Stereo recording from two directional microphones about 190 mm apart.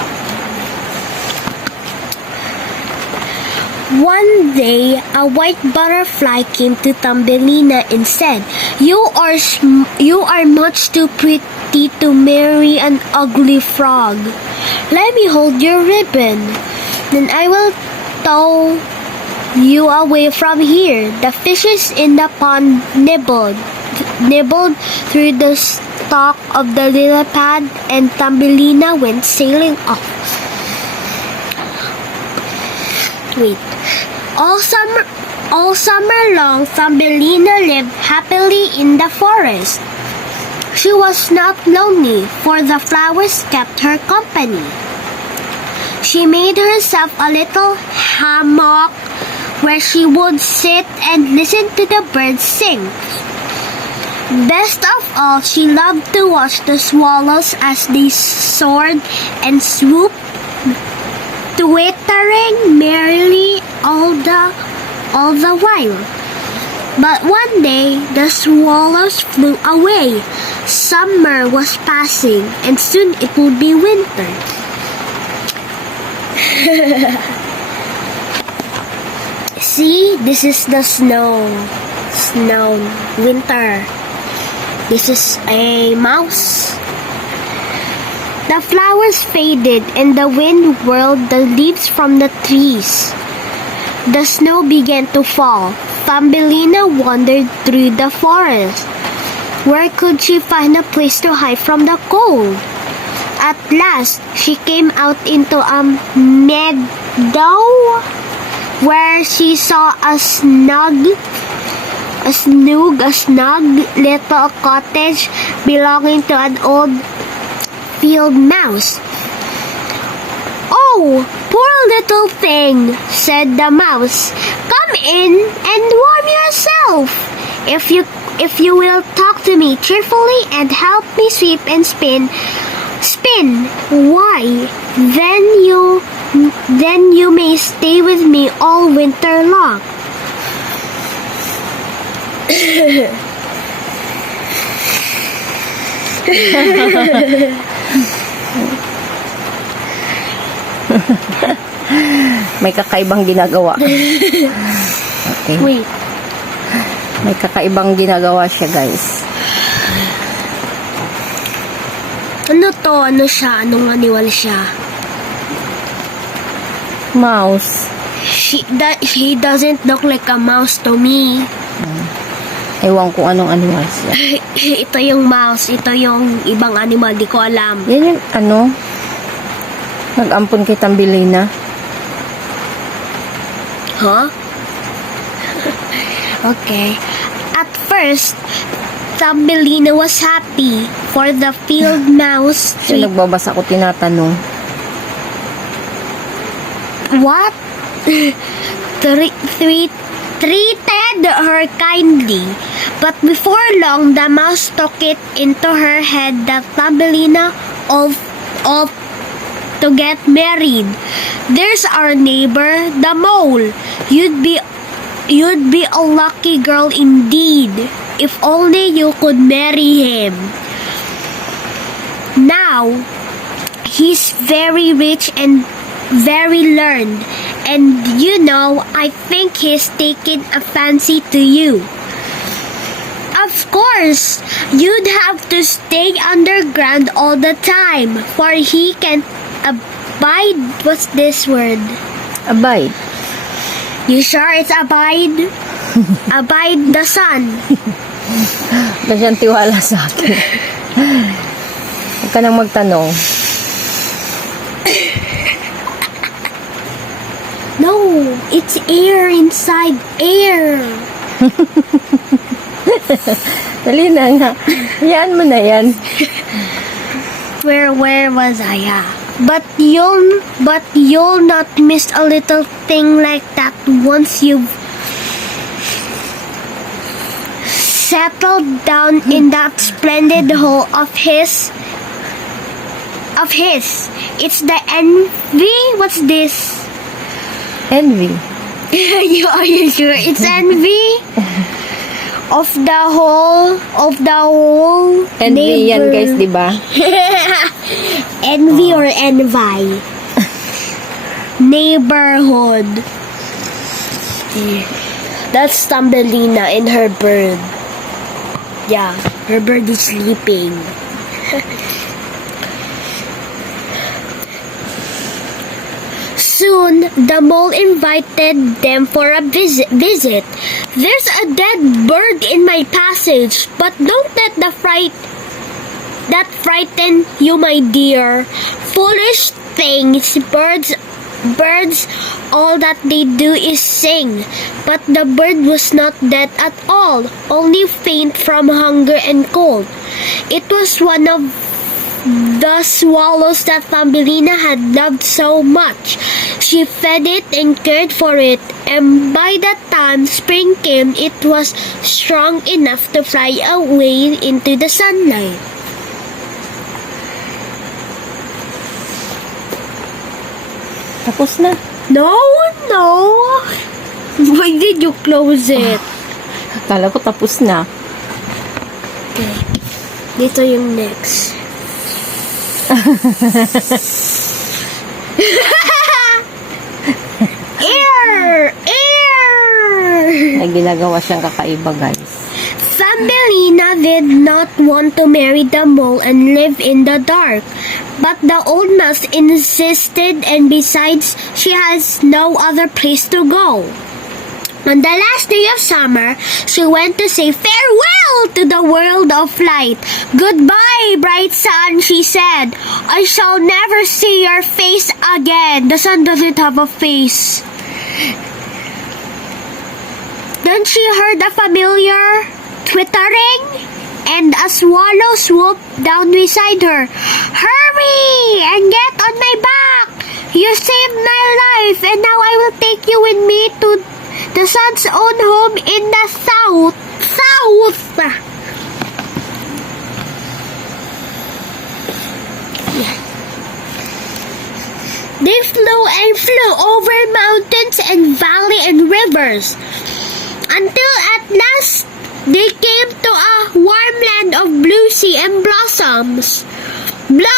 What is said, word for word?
One day, a white butterfly came to Thumbelina and said, "You are sm- you are much too pretty to marry an ugly frog. Let me hold your ribbon. Then I will tow you away from here." The fishes in the pond nibbled, nibbled through the stalk of the lily pad, and Thumbelina went sailing off. Wait. All summer, all summer long, Thumbelina lived happily in the forest. She was not lonely, for the flowers kept her company. She made herself a little hammock where she would sit and listen to the birds sing. Best of all, she loved to watch the swallows as they soared and swooped, twittering merrily all the all the while. But one day the swallows flew away. Summer was passing, and soon it would be winter. See, this is the snow. Snow, winter. This is a mouse. The flowers faded and the wind whirled the leaves from the trees. The snow began to fall. Thumbelina wandered through the forest. Where could she find a place to hide from the cold? At last, she came out into a meadow where she saw a snug, a snug, a snug little cottage belonging to an old field mouse. "Oh, poor little thing," said the mouse. "Come in and warm yourself. If you if you will talk to me cheerfully and help me sweep and spin, spin, why, then you then you may stay with me all winter long." May kakaibang ginagawa. Okay. Wait. May kakaibang ginagawa siya, guys. Ano to? Ano siya? Anong animal siya? Mouse. She, that, he doesn't look like a mouse to me. Hmm. Ewan ko anong animal siya. Ito yung mouse. Ito yung ibang animal. Di ko alam. Yan yung ano? Nag-ampon kay Thumbelina. Huh? Okay. At first, Thumbelina was happy for the field mouse. Siya nagbabasa ko tinatanong. What? Three, three, treated her kindly. But before long, the mouse took it into her head that Thumbelina ought, ought to get married. "There's our neighbor, the mole. You'd be, you'd be a lucky girl indeed, if only you could marry him. Now, he's very rich and very learned, and you know, I think he's taken a fancy to you." Of course, you'd have to stay underground all the time, for he can't abide. What's this word? Abide. You sure it's abide? Abide the sun. Wala siyang tiwala sa akin. Huwag ka nang magtanong. No, it's air inside air. Dali na nga. Yan mo na yan. Where, where was I? Yeah. But you'll, but you'll not miss a little thing like that once you've settled down in that splendid hole of his. Of his. It's the envy. What's this? Envy. you, are you sure it's envy? Of the whole, of the whole envy neighbor. Yan guys, diba? Envy oh. or envy? Neighborhood. That's Thumbelina and her bird. Yeah, her bird is sleeping. Soon, the mole invited them for a visit. visit. There's a dead bird in my passage, but don't let the fright that frighten you, my dear. Foolish things, birds, birds, all that they do is sing. But the bird was not dead at all, only faint from hunger and cold. It was one of the swallows that Thumbelina had loved so much. She fed it and cared for it, and by the time spring came, it was strong enough to fly away into the sunlight. Tapos na? No, no. Why did you close it? Oh, akala ko tapos na. Okay. Dito yung next. Air! Air! Ay, ginagawa siyang kakaiba, guys. Thumbelina did not want to marry the mole and live in the dark. But the old mouse insisted, and besides, she has no other place to go. On the last day of summer, she went to say farewell to the world of light. Goodbye, bright sun, she said. I shall never see your face again. The sun doesn't have a face. Then she heard a familiar twittering, and a swallow swooped down beside her. Hurry and get on my back. You saved my life, and now I will take you with me to the sun's own home in the south. South! They flew and flew over mountains and valleys and rivers, until at last they came to a warm land of blue sea and blossoms. Blah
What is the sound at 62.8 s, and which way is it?
A child's voice, 50° left (ahead or behind).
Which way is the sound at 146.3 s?
45° left (ahead or behind).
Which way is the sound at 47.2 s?
50° left (ahead or behind).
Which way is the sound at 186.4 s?
50° left (ahead or behind).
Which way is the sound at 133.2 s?
45° left (ahead or behind).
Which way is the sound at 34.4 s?
50° left (ahead or behind).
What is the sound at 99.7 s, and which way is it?
Speech, 50° left (ahead or behind).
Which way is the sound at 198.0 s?
45° left (ahead or behind).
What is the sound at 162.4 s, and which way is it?
Speech, 55° left (ahead or behind).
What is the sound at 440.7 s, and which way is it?
A child's voice, 60° left (ahead or behind).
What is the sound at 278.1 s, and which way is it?
Speech, 45° left (ahead or behind).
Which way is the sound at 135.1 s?
45° left (ahead or behind).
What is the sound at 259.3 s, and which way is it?
Speech, 50° left (ahead or behind).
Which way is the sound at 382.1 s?
40° left (ahead or behind).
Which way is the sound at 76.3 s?
55° left (ahead or behind).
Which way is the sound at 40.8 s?
55° left (ahead or behind).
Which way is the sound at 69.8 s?
55° left (ahead or behind).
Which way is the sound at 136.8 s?
45° left (ahead or behind).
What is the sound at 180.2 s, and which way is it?
Speech, 15° right (ahead or behind).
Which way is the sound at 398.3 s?
25° left (ahead or behind).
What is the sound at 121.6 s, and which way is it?
Speech, 50° left (ahead or behind).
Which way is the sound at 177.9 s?
10° right (ahead or behind).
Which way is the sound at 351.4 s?
30° left (ahead or behind).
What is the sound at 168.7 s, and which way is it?
Speech, 55° left (ahead or behind).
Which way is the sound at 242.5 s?
15° right (ahead or behind).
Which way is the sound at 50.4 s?
55° left (ahead or behind).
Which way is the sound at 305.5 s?
45° left (ahead or behind).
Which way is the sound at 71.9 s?
55° left (ahead or behind).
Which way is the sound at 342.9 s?
55° left (ahead or behind).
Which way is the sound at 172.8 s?
15° right (ahead or behind).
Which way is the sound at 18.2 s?
50° left (ahead or behind).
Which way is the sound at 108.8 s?
45° left (ahead or behind).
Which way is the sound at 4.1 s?
55° left (ahead or behind).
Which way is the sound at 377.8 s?
35° left (ahead or behind).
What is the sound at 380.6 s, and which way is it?
Speech, 15° right (ahead or behind).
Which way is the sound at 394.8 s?
50° left (ahead or behind).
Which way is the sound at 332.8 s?
55° left (ahead or behind).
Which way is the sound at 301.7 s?
40° left (ahead or behind).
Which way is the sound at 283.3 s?
45° left (ahead or behind).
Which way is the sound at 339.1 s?
55° left (ahead or behind).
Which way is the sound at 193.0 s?
15° right (ahead or behind).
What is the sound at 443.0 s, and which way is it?
A woman's voice, 65° left (ahead or behind).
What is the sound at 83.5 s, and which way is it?
Speech, 55° left (ahead or behind).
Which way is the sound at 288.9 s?
50° left (ahead or behind).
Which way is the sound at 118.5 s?
45° left (ahead or behind).